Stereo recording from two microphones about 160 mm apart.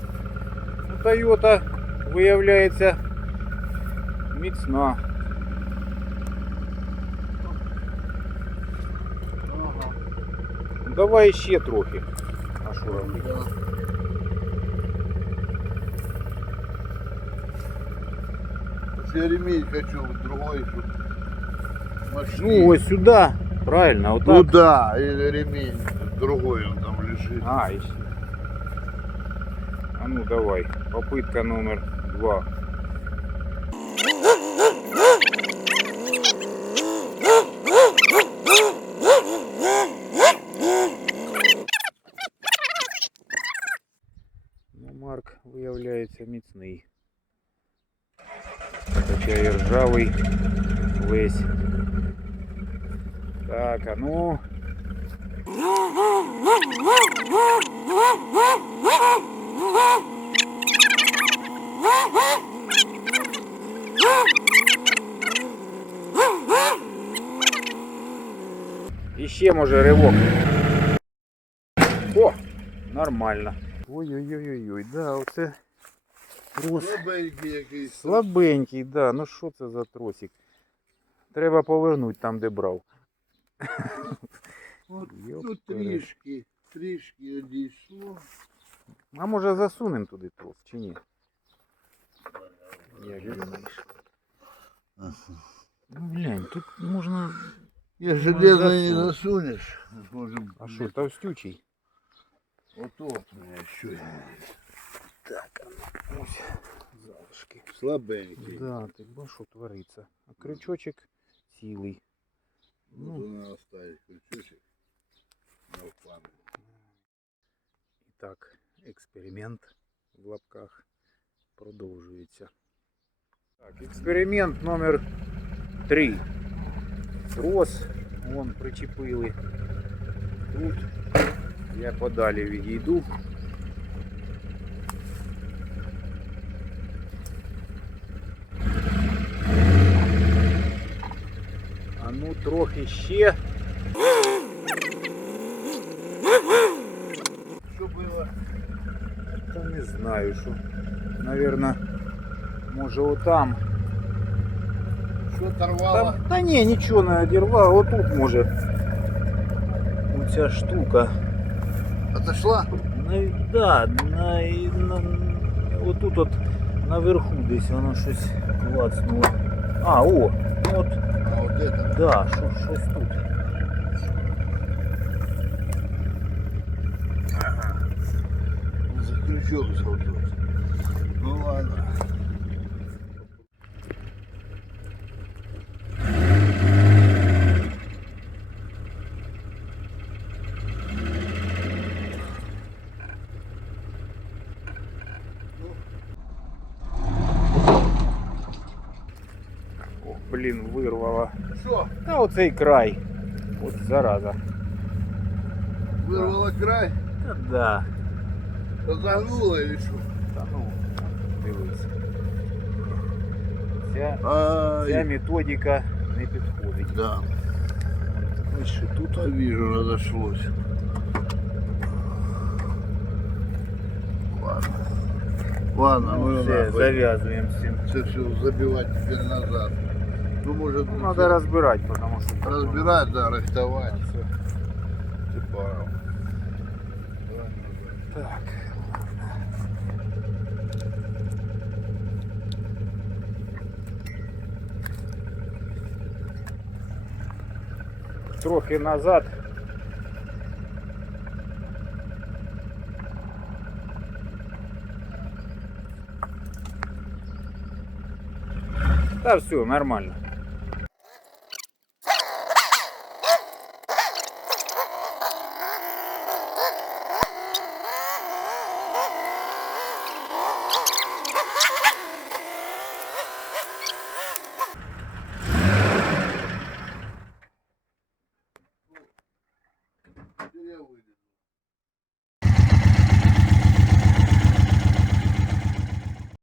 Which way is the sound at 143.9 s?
5° right (ahead or behind).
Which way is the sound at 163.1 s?
10° left (ahead or behind).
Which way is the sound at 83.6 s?
5° left (ahead or behind).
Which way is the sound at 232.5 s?
30° right (ahead or behind).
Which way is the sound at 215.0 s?
10° left (ahead or behind).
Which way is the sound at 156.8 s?
25° left (ahead or behind).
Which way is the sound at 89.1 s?
15° left (ahead or behind).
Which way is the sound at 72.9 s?
Centre (ahead or behind).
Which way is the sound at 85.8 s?
25° left (ahead or behind).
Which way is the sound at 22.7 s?
20° left (ahead or behind).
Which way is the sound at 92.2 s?
10° right (ahead or behind).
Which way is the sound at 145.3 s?
10° right (ahead or behind).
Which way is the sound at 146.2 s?
10° right (ahead or behind).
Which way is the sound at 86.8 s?
55° right (ahead or behind).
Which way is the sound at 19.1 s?
15° right (ahead or behind).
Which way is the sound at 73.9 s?
20° left (ahead or behind).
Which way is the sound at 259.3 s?
5° left (ahead or behind).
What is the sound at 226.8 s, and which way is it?
Speech, 10° left (ahead or behind).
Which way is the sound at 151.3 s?
15° left (ahead or behind).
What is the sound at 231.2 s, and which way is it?
Speech, 10° left (ahead or behind).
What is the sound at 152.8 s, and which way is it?
Speech, 10° left (ahead or behind).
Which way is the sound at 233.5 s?
10° left (ahead or behind).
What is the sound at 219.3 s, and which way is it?
Speech, 10° right (ahead or behind).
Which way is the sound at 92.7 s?
Centre (ahead or behind).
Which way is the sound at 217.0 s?
30° right (ahead or behind).